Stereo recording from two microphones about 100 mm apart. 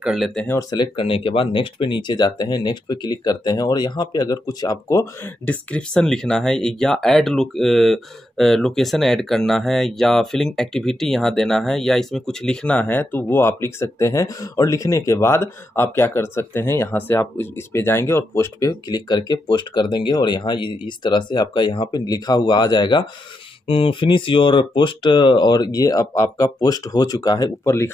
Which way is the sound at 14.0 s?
35° left (ahead or behind).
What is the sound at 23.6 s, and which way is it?
Speech, 60° left (ahead or behind).